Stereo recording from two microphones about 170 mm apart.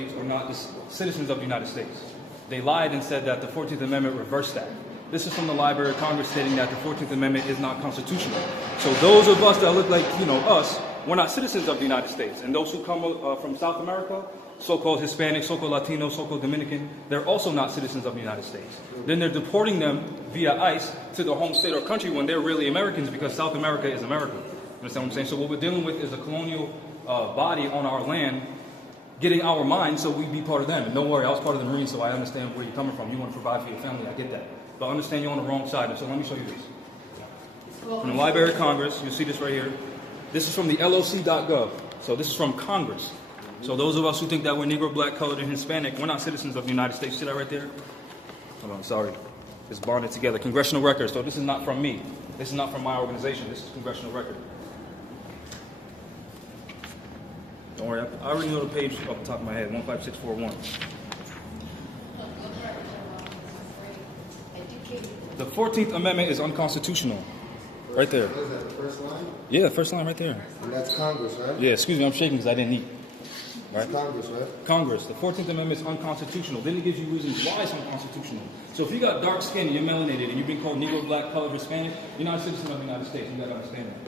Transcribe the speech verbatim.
Were not citizens of the United States. They lied and said that the fourteenth Amendment reversed that. This is from the Library of Congress stating that the fourteenth Amendment is not constitutional. So those of us that look like, you know, us, we're not citizens of the United States. And those who come uh, from South America, so-called Hispanic, so-called Latino, so-called Dominican, they're also not citizens of the United States. Then they're deporting them via ICE to their home state or country when they're really Americans because South America is America. You understand what I'm saying? So what we're dealing with is a colonial uh, body on our land getting our minds so we be part of them. And don't worry, I was part of the Marines, so I understand where you're coming from. You want to provide for your family, I get that. But I understand you're on the wrong side, so let me show you this. From the Library of Congress, you'll see this right here. This is from the L O C dot gov. So this is from Congress. So those of us who think that we're Negro, Black, Colored, and Hispanic, we're not citizens of the United States. See that right there? Hold on, sorry. It's bonded together. Congressional record. So this is not from me. This is not from my organization. This is Congressional record. Don't worry, I already know the page off the top of my head, one five six four one. The fourteenth Amendment is unconstitutional. Right there. Is that the first line? Yeah, first line right there. And that's Congress, right? Yeah, excuse me, I'm shaking because I didn't eat. Right? It's Congress, right? Congress. The fourteenth Amendment is unconstitutional. Then it gives you reasons why it's unconstitutional. So if you got dark skin and you're melanated and you've been called Negro, Black, Colored, Hispanic, you're not a citizen of the United States. You got to understand that.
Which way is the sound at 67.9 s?
50° left (ahead or behind).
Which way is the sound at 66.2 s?
25° left (ahead or behind).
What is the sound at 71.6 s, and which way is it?
Speech, 50° left (ahead or behind).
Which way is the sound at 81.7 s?
40° right (ahead or behind).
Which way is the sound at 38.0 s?
5° left (ahead or behind).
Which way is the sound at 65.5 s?
5° right (ahead or behind).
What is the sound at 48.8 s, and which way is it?
A man's voice, 20° left (ahead or behind).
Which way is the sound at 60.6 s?
Centre (ahead or behind).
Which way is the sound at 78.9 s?
65° right (ahead or behind).